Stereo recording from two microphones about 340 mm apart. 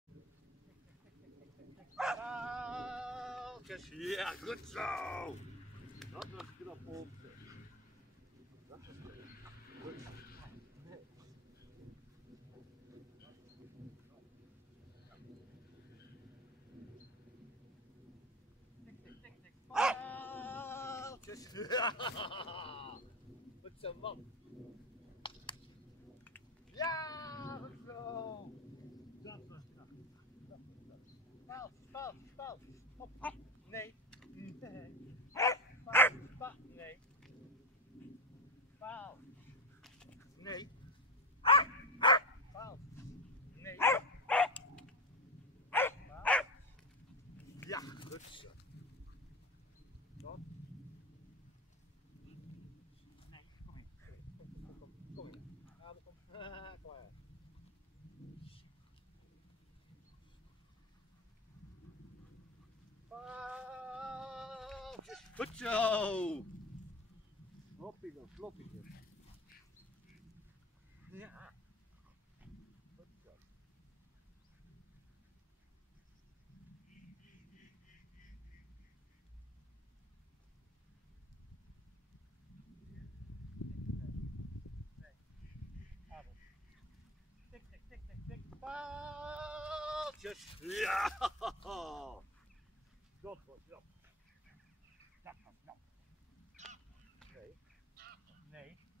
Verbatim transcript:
Oh, yeah, good show. Dat was knap op. Dat was goed. Goed zo, man. Ja, goed zo. Dat was knap. Paal, paal, paal. Op. Nee. Nee. Paal, paal. Nee. Paal. Nee. Paal. Nee. Paal. Ja, goed zo. Dat. Nee, kom hier. Kom, kom, kom, kom hier. Ah, kom. Ah, kom hier. Paaltjes. Goed zo. Floppy dan, floppy dus. Ja. Goed zo. Tik, tik, tik, tik, tik. Paaltjes. Ja. Dat was knap. Dat was knap. Nee. Nee.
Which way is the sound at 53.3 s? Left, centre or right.
Centre.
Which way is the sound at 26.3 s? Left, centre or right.
Centre.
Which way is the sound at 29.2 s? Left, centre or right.
Centre.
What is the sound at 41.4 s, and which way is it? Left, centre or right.
Dog, centre.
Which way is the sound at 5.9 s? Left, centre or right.
Centre.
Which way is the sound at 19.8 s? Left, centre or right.
Centre.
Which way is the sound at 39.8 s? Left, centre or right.
Centre.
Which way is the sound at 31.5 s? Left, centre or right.
Centre.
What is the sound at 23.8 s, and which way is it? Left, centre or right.
Speech, centre.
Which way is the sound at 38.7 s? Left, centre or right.
Centre.